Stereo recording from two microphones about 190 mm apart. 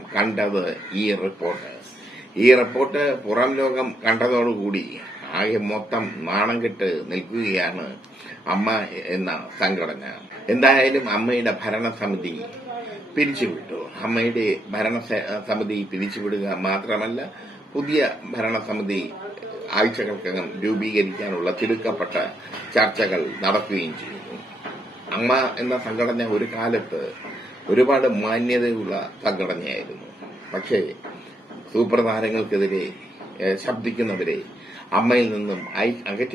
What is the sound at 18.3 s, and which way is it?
A man's voice, centre (ahead or behind).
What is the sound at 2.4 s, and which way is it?
A man's voice, centre (ahead or behind).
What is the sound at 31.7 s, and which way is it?
A man's voice, centre (ahead or behind).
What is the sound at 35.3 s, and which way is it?
A man's voice, centre (ahead or behind).